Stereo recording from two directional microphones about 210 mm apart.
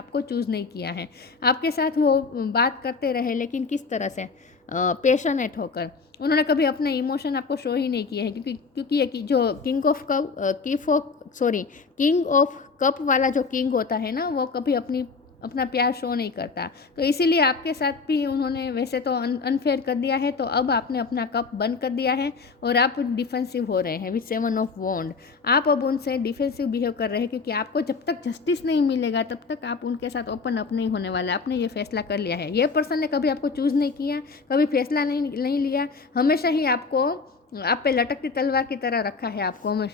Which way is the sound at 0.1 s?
50° left (ahead or behind).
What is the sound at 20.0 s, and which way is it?
A woman's voice, 50° left (ahead or behind).